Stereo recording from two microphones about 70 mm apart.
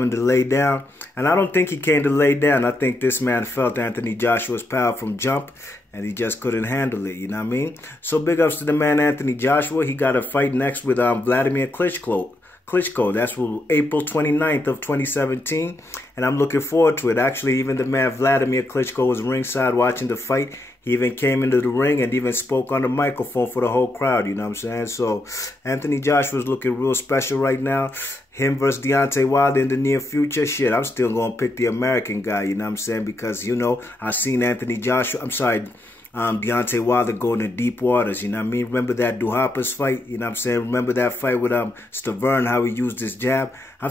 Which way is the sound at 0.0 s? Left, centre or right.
Left.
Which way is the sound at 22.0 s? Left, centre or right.
Left.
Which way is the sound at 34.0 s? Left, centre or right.
Left.